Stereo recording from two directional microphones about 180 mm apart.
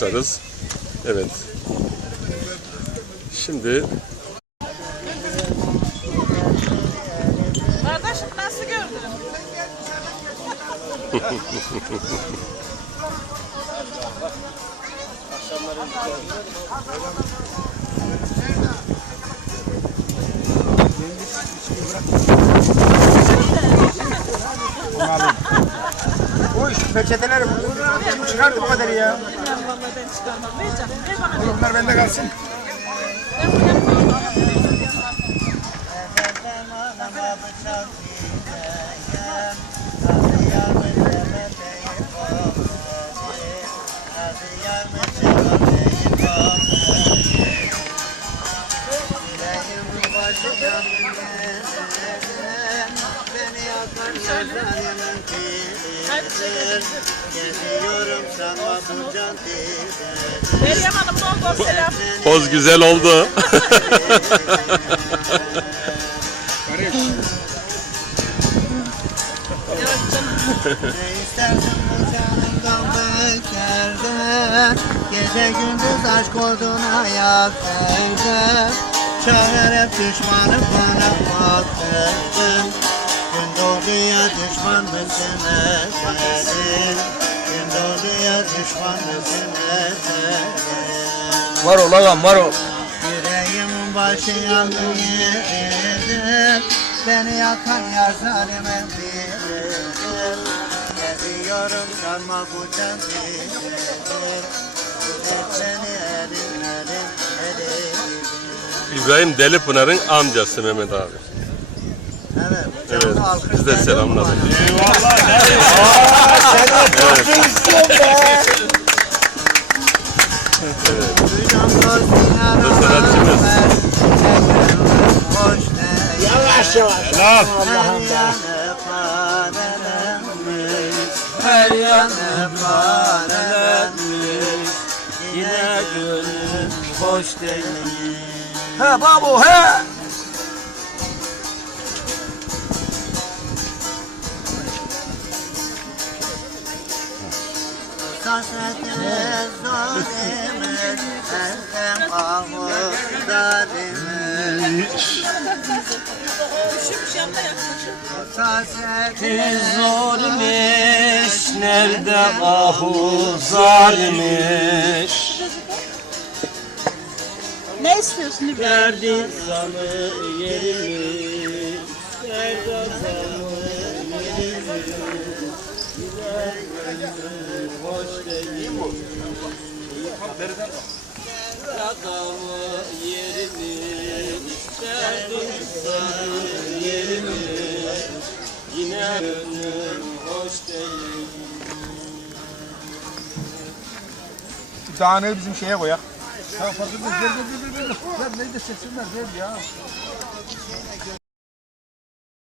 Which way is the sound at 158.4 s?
10° right (ahead or behind).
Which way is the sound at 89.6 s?
50° left (ahead or behind).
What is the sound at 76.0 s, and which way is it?
Music, 25° left (ahead or behind).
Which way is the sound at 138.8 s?
15° left (ahead or behind).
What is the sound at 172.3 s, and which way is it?
Speech, 50° right (ahead or behind).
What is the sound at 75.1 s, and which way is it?
Speech, 25° left (ahead or behind).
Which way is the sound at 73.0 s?
40° left (ahead or behind).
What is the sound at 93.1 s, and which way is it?
Music, 5° right (ahead or behind).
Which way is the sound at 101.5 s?
15° left (ahead or behind).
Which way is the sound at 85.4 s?
40° left (ahead or behind).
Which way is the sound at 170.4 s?
40° right (ahead or behind).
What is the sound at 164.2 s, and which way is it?
Music, 15° right (ahead or behind).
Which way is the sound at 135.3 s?
45° left (ahead or behind).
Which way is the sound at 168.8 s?
45° right (ahead or behind).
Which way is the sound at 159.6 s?
20° right (ahead or behind).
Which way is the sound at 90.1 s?
45° left (ahead or behind).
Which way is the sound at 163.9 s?
35° right (ahead or behind).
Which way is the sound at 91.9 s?
Centre (ahead or behind).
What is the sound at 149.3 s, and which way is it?
Music, 10° right (ahead or behind).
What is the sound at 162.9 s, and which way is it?
Music, 25° right (ahead or behind).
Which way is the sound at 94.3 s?
30° right (ahead or behind).